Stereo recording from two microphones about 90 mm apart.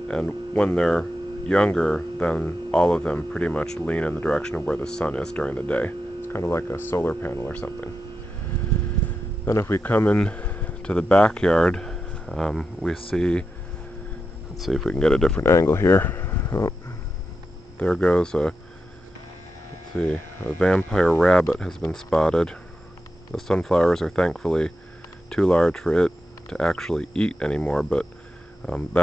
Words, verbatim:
And when they're younger, then all of them pretty much lean in the direction of where the sun is during the day. It's kind of like a solar panel or something. Then if we come in to the backyard, um, we see, let's see if we can get a different angle here. Oh, there goes a, let's see, a vampire rabbit has been spotted. The sunflowers are thankfully too large for it to actually eat anymore, but um, that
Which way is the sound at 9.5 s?
30° left (ahead or behind).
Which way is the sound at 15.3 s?
30° left (ahead or behind).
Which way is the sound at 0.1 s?
15° left (ahead or behind).